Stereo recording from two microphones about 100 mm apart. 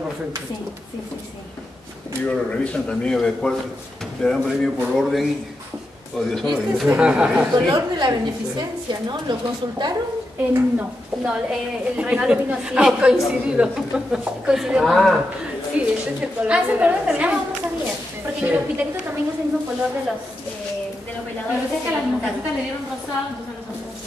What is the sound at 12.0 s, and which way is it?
A woman's voice, 10° right (ahead or behind).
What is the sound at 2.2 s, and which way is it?
Speech, 10° left (ahead or behind).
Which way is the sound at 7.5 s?
45° right (ahead or behind).